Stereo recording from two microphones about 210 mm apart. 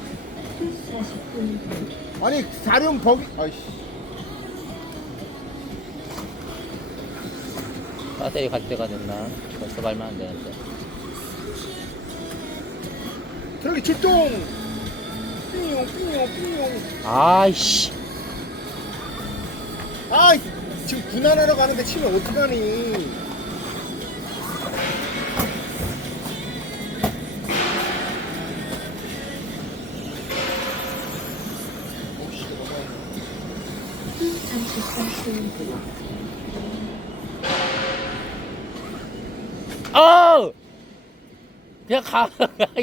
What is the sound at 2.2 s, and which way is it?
Speech, 45° left (ahead or behind).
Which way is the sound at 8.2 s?
Centre (ahead or behind).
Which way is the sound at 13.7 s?
45° left (ahead or behind).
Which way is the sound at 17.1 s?
Centre (ahead or behind).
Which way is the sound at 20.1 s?
40° left (ahead or behind).